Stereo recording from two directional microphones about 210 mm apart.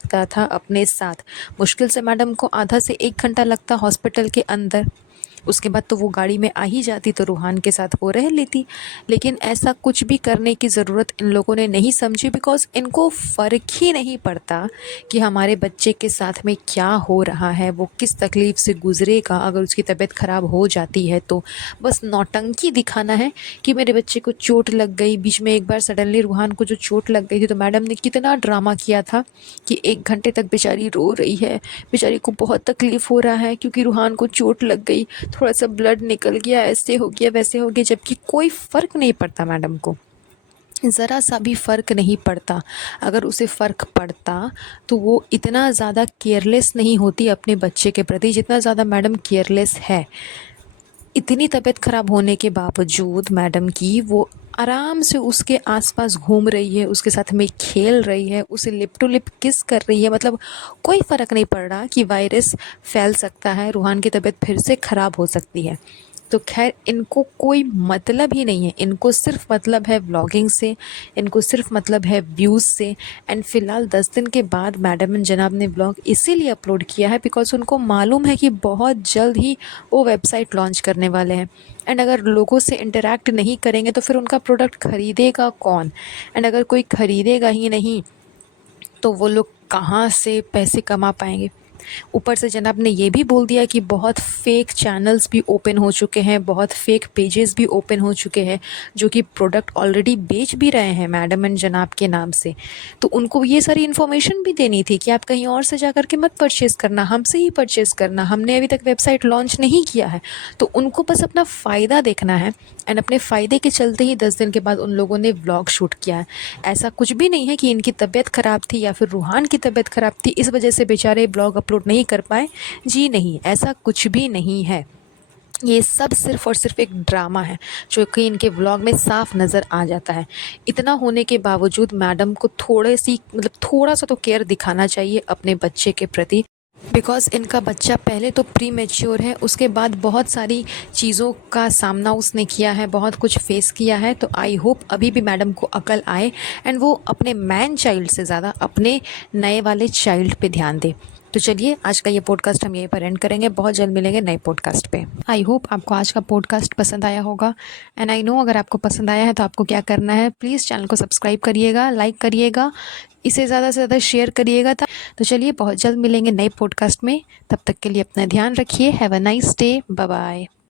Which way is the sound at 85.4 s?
40° left (ahead or behind).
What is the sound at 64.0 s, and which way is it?
Speech, 50° left (ahead or behind).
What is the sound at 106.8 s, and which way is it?
Speech, 50° left (ahead or behind).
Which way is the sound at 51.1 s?
50° left (ahead or behind).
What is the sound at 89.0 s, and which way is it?
Speech, 50° left (ahead or behind).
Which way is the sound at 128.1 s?
45° left (ahead or behind).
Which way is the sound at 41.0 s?
50° left (ahead or behind).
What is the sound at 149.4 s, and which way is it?
Speech, 50° left (ahead or behind).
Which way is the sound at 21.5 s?
50° left (ahead or behind).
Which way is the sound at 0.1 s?
50° left (ahead or behind).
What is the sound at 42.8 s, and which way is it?
Speech, 50° left (ahead or behind).